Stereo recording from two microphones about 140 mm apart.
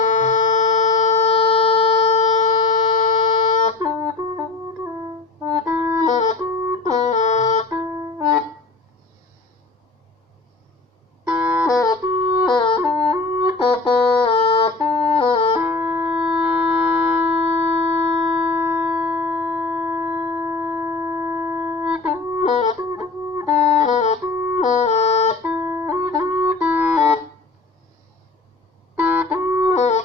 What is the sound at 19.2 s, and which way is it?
Wind instrument, 10° right (ahead or behind).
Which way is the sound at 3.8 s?
30° right (ahead or behind).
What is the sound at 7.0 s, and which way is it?
Music, 55° left (ahead or behind).